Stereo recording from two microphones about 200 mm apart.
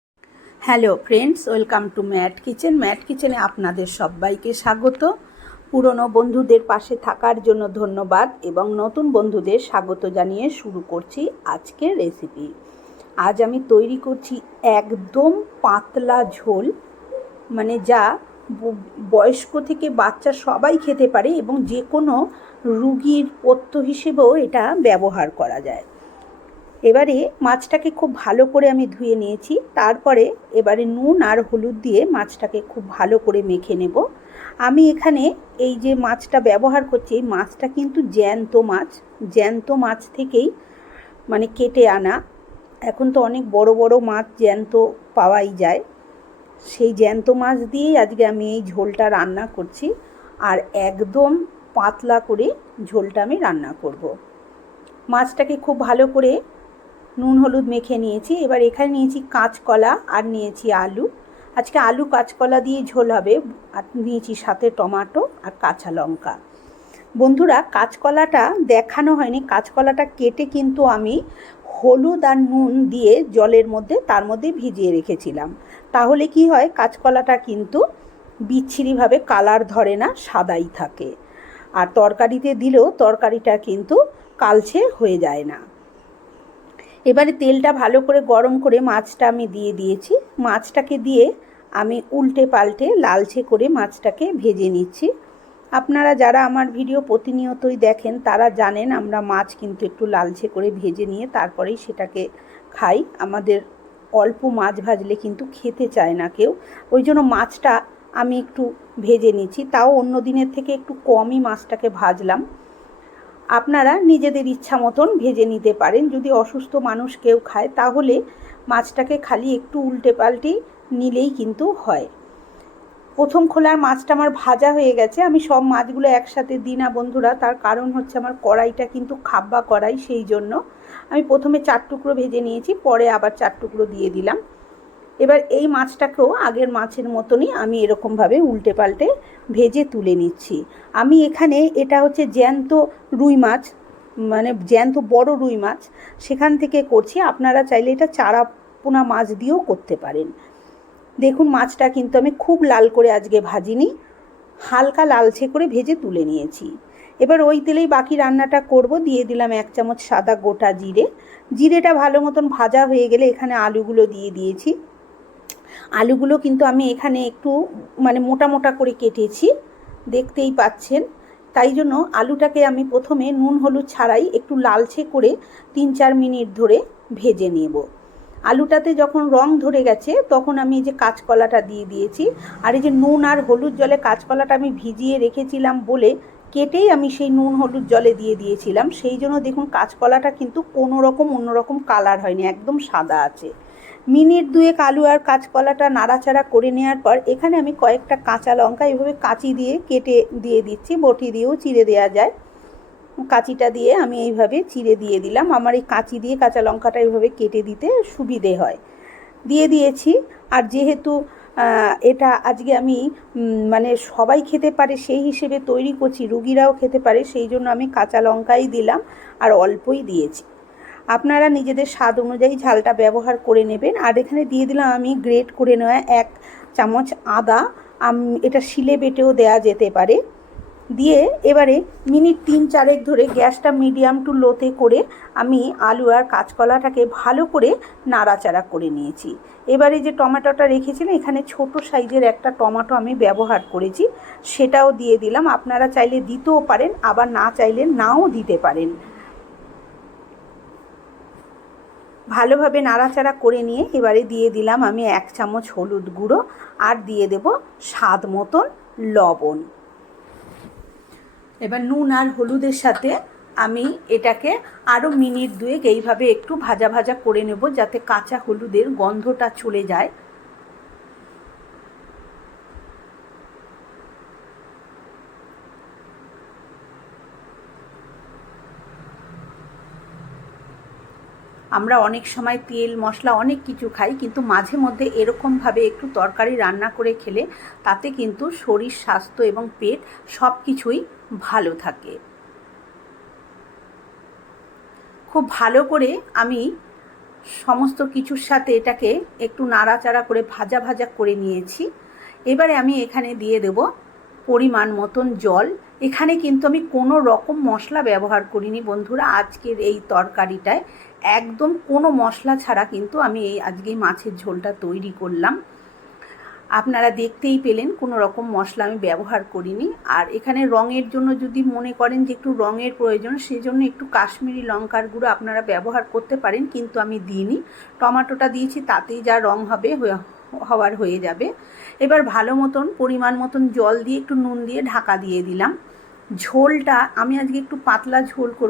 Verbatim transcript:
Hello friends, welcome to mat kitchen. Mat কিচেনে আপনাদের সবাইকে স্বাগত। পুরনো বন্ধুদের পাশে থাকার জন্য ধন্যবাদ এবং নতুন বন্ধুদের স্বাগত জানিয়ে শুরু করছি আজকের রেসিপি। আজ আমি তৈরি করছি একদম পাতলা ঝোল, মানে যা বয়স্ক থেকে বাচ্চা সবাই খেতে পারে এবং যে কোনো রুগীর পথ্য হিসেবেও এটা ব্যবহার করা যায়। এবারে মাছটাকে খুব ভালো করে আমি ধুয়ে নিয়েছি। তারপরে এবারে নুন আর হলুদ দিয়ে মাছটাকে খুব ভালো করে মেখে নেব। আমি এখানে এই যে মাছটা ব্যবহার করছি, এই মাছটা কিন্তু জ্যান্ত মাছ, জ্যান্ত মাছ থেকেই মানে কেটে আনা। এখন তো অনেক বড় বড় মাছ জ্যান্ত পাওয়াই যায়, সেই জ্যান্ত মাছ দিয়েই আজকে আমি এই ঝোলটা রান্না করছি। আর একদম পাতলা করে ঝোলটা আমি রান্না করব। মাছটাকে খুব ভালো করে নুন হলুদ মেখে নিয়েছি। এবার এখানে নিয়েছি কাঁচকলা আর নিয়েছি আলু। আজকে আলু কাঁচকলা দিয়ে ঝোল হবে। আর নিয়েছি সাথে টমেটো আর কাঁচা লঙ্কা। বন্ধুরা, কাঁচকলাটা দেখানো হয়নি, কাঁচকলাটা কেটে কিন্তু আমি হলুদ আর নুন দিয়ে জলের মধ্যে তার মধ্যে ভিজিয়ে রেখেছিলাম। তাহলে কি হয়, কাঁচকলাটা কিন্তু বিচ্ছিরিভাবে কালার ধরে না, সাদাই থাকে। আর তরকারিতে দিলেও তরকারিটা কিন্তু কালচে হয়ে যায় না। এবারে তেলটা ভালো করে গরম করে মাছটা আমি দিয়ে দিয়েছি। মাছটাকে দিয়ে আমি উল্টে পাল্টে লালচে করে মাছটাকে ভেজে নিচ্ছি। আপনারা যারা আমার ভিডিও প্রতিনিয়তই দেখেন তারা জানেন আমরা মাছ কিন্তু একটু লালচে করে ভেজে নিয়ে তারপরেই সেটাকে খাই। আমাদের অল্প মাছ ভাজলে কিন্তু খেতে চায় না কেউ, ওই জন্য মাছটা আমি একটু ভেজে নিচ্ছি। তাও অন্য দিনের থেকে একটু কমই মাছটাকে ভাজলাম। আপনারা নিজেদের ইচ্ছা মতন ভেজে নিতে পারেন। যদি অসুস্থ মানুষ কেউ খায় তাহলে মাছটাকে খালি একটু উল্টে পাল্টে নিলেই কিন্তু হয়। প্রথম খোলার মাছটা আমার ভাজা হয়ে গেছে। আমি সব মাছগুলো একসাথে দিই না বন্ধুরা, তার কারণ হচ্ছে আমার কড়াইটা কিন্তু খাব্বা কড়াই, সেই জন্য আমি প্রথমে চার টুকরো ভেজে নিয়েছি, পরে আবার চার টুকরো দিয়ে দিলাম। এবার এই মাছটাকেও আগের মাছের মতনই আমি এরকমভাবে উল্টে পাল্টে ভেজে তুলে নিচ্ছি। আমি এখানে এটা হচ্ছে জ্যান্ত রুই মাছ, মানে জ্যান্ত বড় রুই মাছ, সেখান থেকে করছি। আপনারা চাইলে এটা চারা পোনা মাছ দিয়েও করতে পারেন। দেখুন, মাছটা কিন্তু আমি খুব লাল করে আজকে ভাজিনি, হালকা লালচে করে ভেজে তুলে নিয়েছি। এবার ওই তেলেই বাকি রান্নাটা করব। দিয়ে দিলাম এক চামচ সাদা গোটা জিরে। জিরেটা ভালো মতন ভাজা হয়ে গেলে এখানে আলুগুলো দিয়ে দিয়েছি। আলুগুলো কিন্তু আমি এখানে একটু মানে মোটা মোটা করে কেটেছি, দেখতেই পাচ্ছেন। তাই জন্য আলুটাকে আমি প্রথমে নুন হলুদ ছাড়াই একটু লালচে করে তিন চার মিনিট ধরে ভেজে নেব। আলুটাতে যখন রং ধরে গেছে তখন আমি এই যে কাঁচকলাটা দিয়ে দিয়েছি। আর এই যে নুন আর হলুদ জলে কাঁচকলাটা আমি ভিজিয়ে রেখেছিলাম বলে কেটেই আমি সেই নুন হলুদ জলে দিয়ে দিয়েছিলাম, সেই জন্য দেখুন কাঁচকলাটা কিন্তু কোনো রকম অন্যরকম কালার হয়নি, একদম সাদা আছে। মিনিট দুয়েক আলু আর কাঁচকলাটা নাড়াচাড়া করে নেওয়ার পর এখানে আমি কয়েকটা কাঁচা লঙ্কা এভাবে কাঁচি দিয়ে কেটে দিয়ে দিচ্ছি, বটি দিয়েও চিড়ে দেওয়া যায়। কাঁচিটা দিয়ে আমি এইভাবে চিড়ে দিয়ে দিলাম, আমার এই কাঁচি দিয়ে কাঁচা লঙ্কাটা এইভাবে কেটে দিতে সুবিধে হয়, দিয়ে দিয়েছি। আর যেহেতু এটা আজকে আমি মানে সবাই খেতে পারে সেই হিসেবে তৈরি করছি, রুগীরাও খেতে পারে, সেই জন্য আমি কাঁচা লঙ্কাই দিলাম আর অল্পই দিয়েছি। আপনারা নিজেদের স্বাদ অনুযায়ী ঝালটা ব্যবহার করে নেবেন। আর এখানে দিয়ে দিলাম আমি গ্রেট করে নেওয়া এক চামচ আদা, এটা শিলে বেটেও দেয়া যেতে পারে। দিয়ে এবারে মিনিট তিন চারেক ধরে গ্যাসটা মিডিয়াম টু লোতে করে আমি আলু আর কাঁচকলাটাকে ভালো করে নাড়াচাড়া করে নিয়েছি। এবারে যে টমেটোটা রেখেছিলাম, এখানে ছোট সাইজের একটা টমেটো আমি ব্যবহার করেছি, সেটাও দিয়ে দিলাম। আপনারা চাইলে দিতেও পারেন, আবার না চাইলে নাও দিতে পারেন। ভালোভাবে নাড়াচাড়া করে নিয়ে এবারে দিয়ে দিলাম আমি এক চামচ হলুদ গুঁড়ো আর দিয়ে দেব স্বাদ মতন লবণ। এবার নুন আর হলুদের সাথে আমি এটাকে আরও মিনিট দুয়েক এইভাবে একটু ভাজা ভাজা করে নেব, যাতে কাঁচা হলুদের গন্ধটা চলে যায়। আমরা অনেক সময় তেল মশলা অনেক কিছু খাই, কিন্তু মাঝে মধ্যে এরকমভাবে একটু তরকারি রান্না করে খেলে তাতে কিন্তু শরীর স্বাস্থ্য এবং পেট সব কিছুই ভালো থাকে। খুব ভালো করে আমি সমস্ত কিছুর সাথে এটাকে একটু নাড়াচাড়া করে ভাজা ভাজা করে নিয়েছি। এবারে আমি এখানে দিয়ে দেব পরিমাণ মতন জল। এখানে কিন্তু আমি কোনো রকম মশলা ব্যবহার করিনি বন্ধুরা, আজকের এই তরকারিটায় একদম কোনো মশলা ছাড়া কিন্তু আমি এই আজকে মাছের ঝোলটা তৈরি করলাম। আপনারা দেখতেই পেলেন কোনো রকম মশলা আমি ব্যবহার করিনি। আর এখানে রঙের জন্য যদি মনে করেন যে একটু রঙের প্রয়োজন, সেজন্য একটু কাশ্মীরি লঙ্কার গুঁড়ো আপনারা ব্যবহার করতে পারেন, কিন্তু আমি দিইনি। টমেটোটা দিয়েছি, তাতেই যা রং হবে হওয়ার হয়ে যাবে। এবার ভালো মতন পরিমাণ মতন জল দিয়ে একটু নুন দিয়ে ঢাকা দিয়ে দিলাম। ঝোলটা আমি আজকে একটু পাতলা ঝোল করব।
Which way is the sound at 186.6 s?
35° left (ahead or behind).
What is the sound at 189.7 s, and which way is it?
A woman's voice, 5° left (ahead or behind).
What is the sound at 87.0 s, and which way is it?
A woman's voice, centre (ahead or behind).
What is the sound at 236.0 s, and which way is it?
A woman's voice, 5° left (ahead or behind).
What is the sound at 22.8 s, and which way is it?
Speech, 5° left (ahead or behind).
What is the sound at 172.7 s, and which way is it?
A woman's voice, 40° left (ahead or behind).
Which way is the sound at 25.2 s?
40° left (ahead or behind).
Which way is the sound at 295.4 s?
10° left (ahead or behind).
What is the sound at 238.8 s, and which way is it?
Speech, 40° left (ahead or behind).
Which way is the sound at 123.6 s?
5° left (ahead or behind).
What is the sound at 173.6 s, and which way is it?
A woman's voice, 5° left (ahead or behind).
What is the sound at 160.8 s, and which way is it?
A woman's voice, 40° left (ahead or behind).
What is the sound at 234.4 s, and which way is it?
Speech, 40° left (ahead or behind).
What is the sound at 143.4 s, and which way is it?
A woman's voice, 5° left (ahead or behind).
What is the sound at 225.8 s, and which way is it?
A woman's voice, 10° left (ahead or behind).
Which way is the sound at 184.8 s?
35° left (ahead or behind).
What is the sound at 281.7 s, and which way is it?
A woman's voice, 10° left (ahead or behind).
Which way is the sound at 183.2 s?
5° left (ahead or behind).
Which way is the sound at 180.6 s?
40° left (ahead or behind).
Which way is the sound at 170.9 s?
Centre (ahead or behind).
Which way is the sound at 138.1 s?
Centre (ahead or behind).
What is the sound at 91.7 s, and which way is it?
A woman's voice, 5° left (ahead or behind).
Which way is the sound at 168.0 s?
5° left (ahead or behind).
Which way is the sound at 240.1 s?
5° left (ahead or behind).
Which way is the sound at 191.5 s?
5° left (ahead or behind).